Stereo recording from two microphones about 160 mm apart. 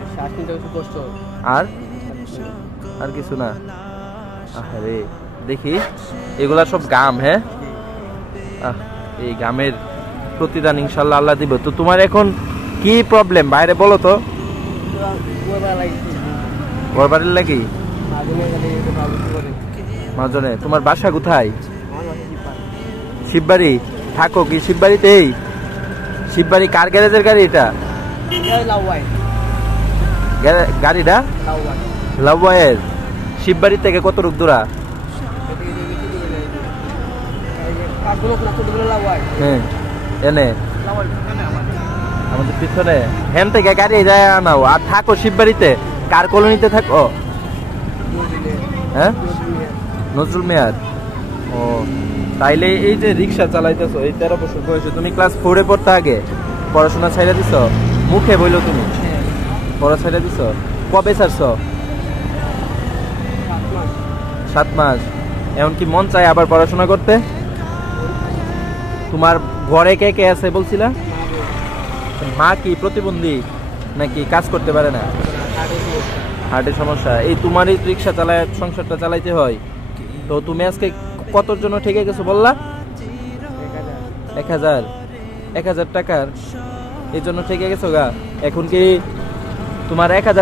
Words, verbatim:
শ্বাস নিতে একটু কষ্ট আর আর কিছু না আরে দেখি এগুলা সব গাম হ্যাঁ এই গামের প্রতিদান ইনশাআল্লাহ আল্লাহ দিবে তো তোমার এখন কি প্রবলেম বাইরে বলো তো ঘরবাড়ির লাগি মাজনে তোমার বাসা কোথায় শিববাড়ি থাকো কি শিববাড়িতেই শিববাড়ি কার গ্যারেজের গাড়ি এটা গাড়িটা লাউয়ায়ের শিববাড়ি থেকে কত রূপ দূরা হ্যাঁ এনে আমাদের পিছনে হ্যান থেকে গাড়ি যায় নাও আর থাকো শিববাড়িতে কার কলোনিতে থাকো হ্যাঁ নজরুল মেয়ার ও তাইলে এই যে রিক্সা চালাইতেছো এই তেরো বছর বয়সে তুমি ক্লাস ফোরে পড়তে আগে পড়াশোনা ছাইড়া দিছ মুখে বইলো তুমি পড়া ছাইড়া দিছ কবে ছাড়ছ সাত মাস এমন কি মন চায় আবার পড়াশোনা করতে তোমার ঘরে কে কে আছে বলছিলা মা কি প্রতিবন্ধী নাকি কাজ করতে পারে না হার্টের সমস্যা এই তোমারই রিক্সা চালায় সংসারটা চালাইতে হয় তো তুমি আজকে কতর জন্য ঠেকে গেছো বললা এক হাজার এক হাজার টাকার এই জন্য ঠেকে গেছো গা এখন কি তোমার এক হাজার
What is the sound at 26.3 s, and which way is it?
Speech, 20° left (ahead or behind).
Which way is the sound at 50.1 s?
20° left (ahead or behind).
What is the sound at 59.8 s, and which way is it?
Speech, 20° left (ahead or behind).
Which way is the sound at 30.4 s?
20° left (ahead or behind).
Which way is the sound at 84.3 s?
15° left (ahead or behind).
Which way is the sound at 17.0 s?
15° left (ahead or behind).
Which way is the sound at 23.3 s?
15° left (ahead or behind).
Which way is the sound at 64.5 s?
20° left (ahead or behind).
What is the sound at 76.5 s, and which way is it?
Speech, 15° left (ahead or behind).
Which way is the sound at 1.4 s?
15° left (ahead or behind).